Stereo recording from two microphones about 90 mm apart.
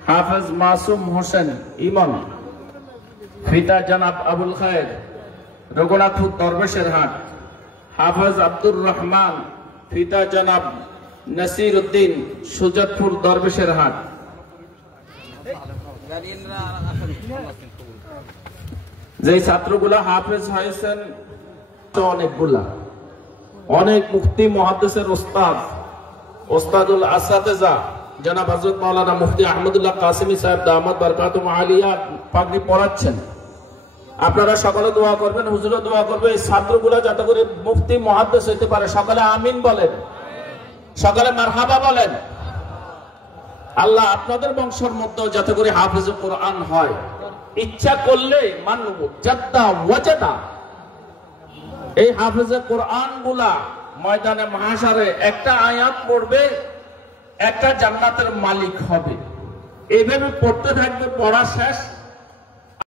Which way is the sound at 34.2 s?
20° left (ahead or behind).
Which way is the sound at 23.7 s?
20° right (ahead or behind).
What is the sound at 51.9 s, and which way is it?
A man's voice, 15° right (ahead or behind).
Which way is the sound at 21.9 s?
20° right (ahead or behind).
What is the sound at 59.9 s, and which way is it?
A man's voice, 20° right (ahead or behind).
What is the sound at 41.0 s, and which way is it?
A man's voice, centre (ahead or behind).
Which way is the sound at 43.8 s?
15° left (ahead or behind).